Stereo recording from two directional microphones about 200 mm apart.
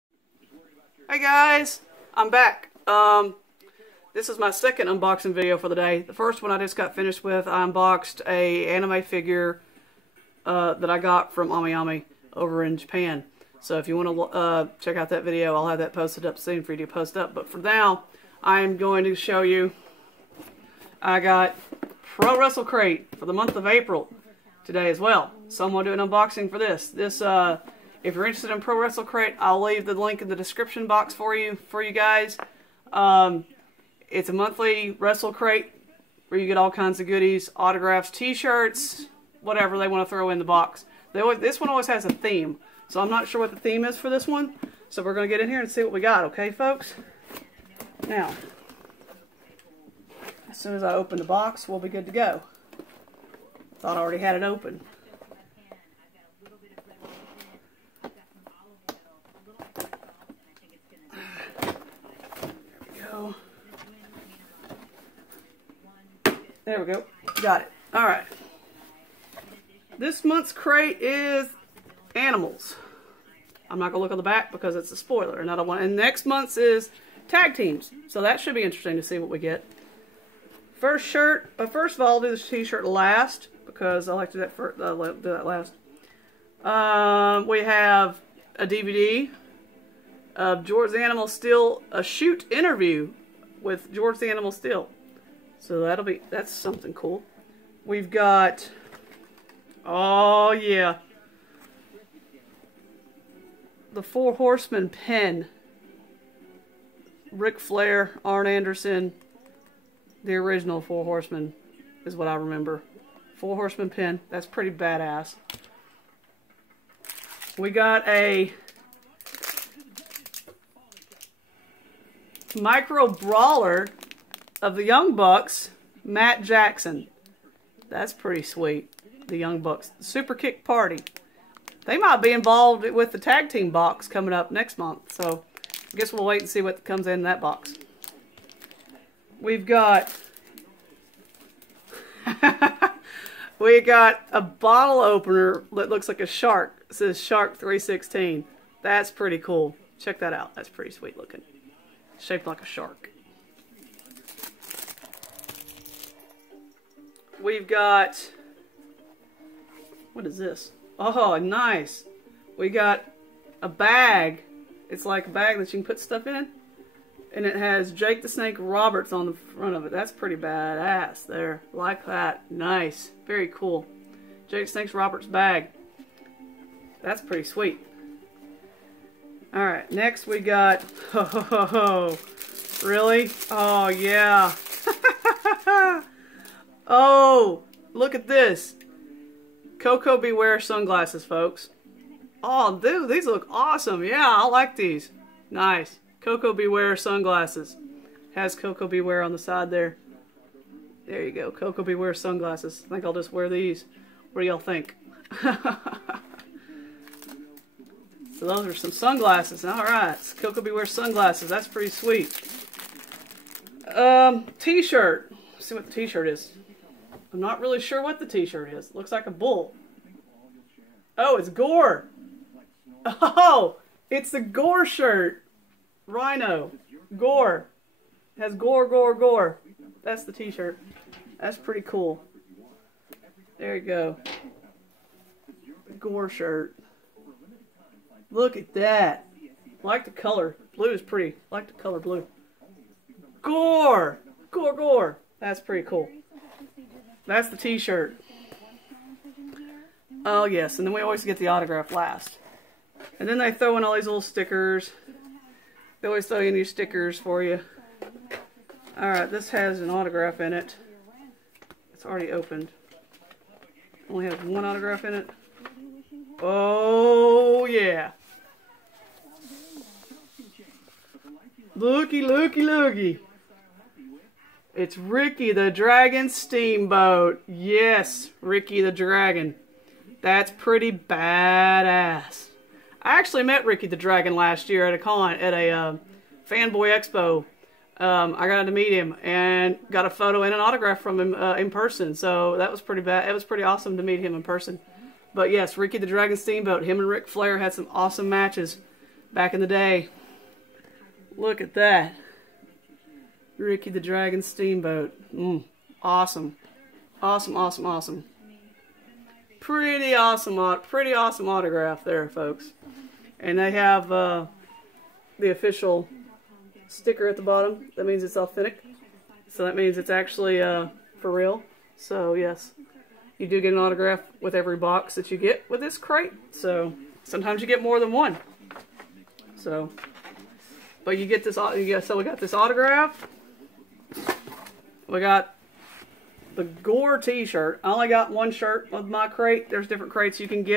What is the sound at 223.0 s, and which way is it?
Speech, centre (ahead or behind).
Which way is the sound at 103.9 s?
Centre (ahead or behind).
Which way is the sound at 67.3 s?
20° right (ahead or behind).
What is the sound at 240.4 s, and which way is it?
Speech, centre (ahead or behind).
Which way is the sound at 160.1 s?
5° right (ahead or behind).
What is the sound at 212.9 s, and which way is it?
Crumpling, 15° left (ahead or behind).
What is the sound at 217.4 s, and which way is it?
Speech, 5° right (ahead or behind).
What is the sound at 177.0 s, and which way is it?
Speech, 5° right (ahead or behind).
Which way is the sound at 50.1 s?
5° right (ahead or behind).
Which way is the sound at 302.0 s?
10° right (ahead or behind).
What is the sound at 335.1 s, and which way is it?
Speech, centre (ahead or behind).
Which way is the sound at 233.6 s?
10° right (ahead or behind).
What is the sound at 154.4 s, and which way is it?
Crumpling, 10° right (ahead or behind).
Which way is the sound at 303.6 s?
10° right (ahead or behind).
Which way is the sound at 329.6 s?
Centre (ahead or behind).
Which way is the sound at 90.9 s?
Centre (ahead or behind).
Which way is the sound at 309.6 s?
Centre (ahead or behind).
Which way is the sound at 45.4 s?
5° right (ahead or behind).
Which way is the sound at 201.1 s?
5° right (ahead or behind).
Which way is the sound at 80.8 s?
5° right (ahead or behind).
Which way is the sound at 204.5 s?
Centre (ahead or behind).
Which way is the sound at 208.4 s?
10° right (ahead or behind).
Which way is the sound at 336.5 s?
10° right (ahead or behind).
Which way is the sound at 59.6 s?
10° right (ahead or behind).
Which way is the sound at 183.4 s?
Centre (ahead or behind).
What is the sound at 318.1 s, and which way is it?
Speech, 15° left (ahead or behind).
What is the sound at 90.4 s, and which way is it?
Speech, centre (ahead or behind).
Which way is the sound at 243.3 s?
Centre (ahead or behind).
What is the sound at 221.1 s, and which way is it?
Speech, centre (ahead or behind).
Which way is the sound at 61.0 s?
5° right (ahead or behind).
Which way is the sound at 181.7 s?
Centre (ahead or behind).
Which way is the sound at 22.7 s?
Centre (ahead or behind).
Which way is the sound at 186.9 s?
5° right (ahead or behind).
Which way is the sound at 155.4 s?
30° left (ahead or behind).